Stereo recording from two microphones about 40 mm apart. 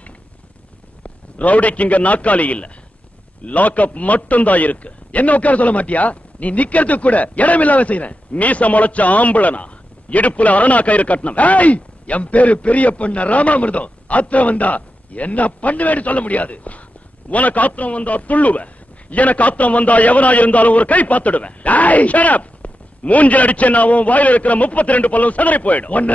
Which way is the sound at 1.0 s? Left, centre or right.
Left.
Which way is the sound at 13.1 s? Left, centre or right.
Left.